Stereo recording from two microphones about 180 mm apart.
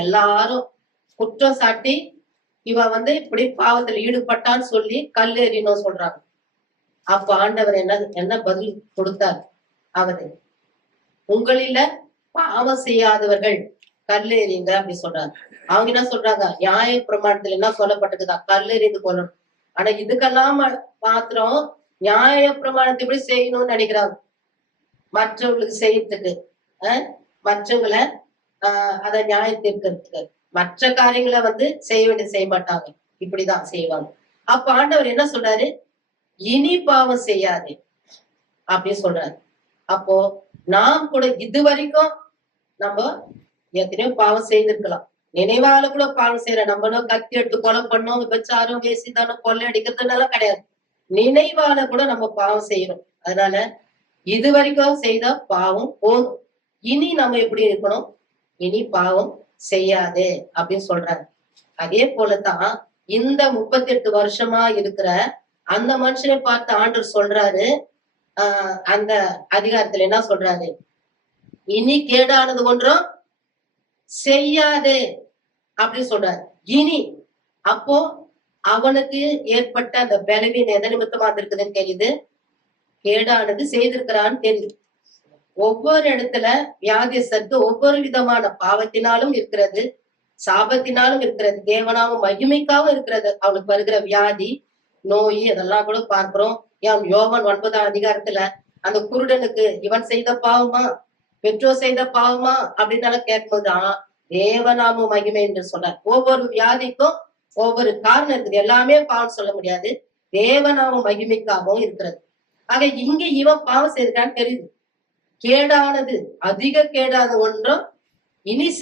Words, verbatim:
எல்லாரும் குற்றம் சாட்டி இவ வந்து இப்படி பாவத்துல ஈடுபட்டான்னு சொல்லி கல்லெறியணும் சொல்றாங்க. அப்ப ஆண்டவர் என்ன என்ன பதில் கொடுத்தார்? அவரு உங்களில பாவம் செய்யாதவர்கள் கல்லெறிங்க அப்படி சொல்றாங்க. அவங்க என்ன சொல்றாங்க? நியாய பிரமாணத்துல என்ன சொல்லப்பட்டிருக்குதா? கல்லெறிந்து கொள்ளணும். ஆனா இதுக்கெல்லாம் மாத்திரம் நியாய பிரமாணத்தை எப்படி செய்யணும்னு நினைக்கிறாங்க, மற்றவங்களுக்கு செய்யறதுக்கு, அஹ் மற்றவங்களை ஆஹ் அதை நியாயத்திற்கு மற்ற காரியங்களை வந்து செய்ய வேண்டிய செய்ய மாட்டாங்க, இப்படிதான் செய்வாங்க. அப்ப ஆண்டவர் என்ன சொல்றாரு? இனி பாவம் செய்யாதே அப்படின்னு சொல்றாரு. அப்போ நாம் கூட இது வரைக்கும் நம்ம எத்தனையோ பாவம் செய்திருக்கலாம். நினைவால கூட பாவம் செய்யற நம்மளும் கத்தி எடுத்து கொலை பண்ணோம், விபச்சாரம், வேசிதானம், கொள்ளை அடிக்கிறதுனால கிடையாது. நினைவால கூட நம்ம பாவம் செய்யறோம். அதனால இது வரைக்கும் செய்த பாவம் போதும், இனி நம்ம எப்படி இருக்கணும்? இனி பாவம் செய்யாதே அப்படின்னு சொல்றாரு. அதே போலதான் இந்த முப்பத்தி எட்டு வருஷமா இருக்கிற அந்த மனுஷனை பார்த்து ஆண்டவர் சொல்றாரு, ஆஹ் அந்த அதிகாரத்துல என்ன சொல்றாரு? இனி கேடானது ஒன்றும் செய்யாதே அப்படின்னு சொல்றாரு. இனி அப்போ அவனுக்கு ஏற்பட்ட அந்த பலவீனம் எதை நிமித்தமா இருக்குதுன்னு தெரியுது, கேடானது செய்திருக்கிறான்னு தெரியுது. ஒவ்வொரு இடத்துல வியாதியஸ்தருக்கு ஒவ்வொரு விதமான பாவத்தினாலும் இருக்கிறது, சாபத்தினாலும் இருக்கிறது, தேவனாவும் மகிமைக்காவும் இருக்கிறது. அவனுக்கு வருகிற வியாதி, நோய், அதெல்லாம் கூட பார்க்கிறோம். ஏன் யோவான் ஒன்பதாம் அதிகாரத்துல அந்த குருடனுக்கு இவன் செய்த பாவமா பெற்றோர் செய்த பாவமா அப்படின்னு கேட்கும்போதுதான் தேவனாமும் மகிமை என்று சொன்னார். ஒவ்வொரு வியாதிக்கும் ஒவ்வொரு காரணம் இருக்குது, எல்லாமே பாவம் சொல்ல முடியாது, தேவனாமும் மகிமைக்காகவும் இருக்கிறது. ஆக இங்க இவன் பாவம் செய்திருக்கான்னு தெரியுது, கேடானது அதிக கேடாத ஒன்றும் இனி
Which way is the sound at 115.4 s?
35° left (ahead or behind).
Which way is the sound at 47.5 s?
35° left (ahead or behind).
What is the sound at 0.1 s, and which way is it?
Speech, 35° left (ahead or behind).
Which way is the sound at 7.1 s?
35° left (ahead or behind).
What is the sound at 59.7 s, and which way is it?
Speech, 35° left (ahead or behind).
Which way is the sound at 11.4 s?
35° left (ahead or behind).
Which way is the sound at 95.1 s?
35° left (ahead or behind).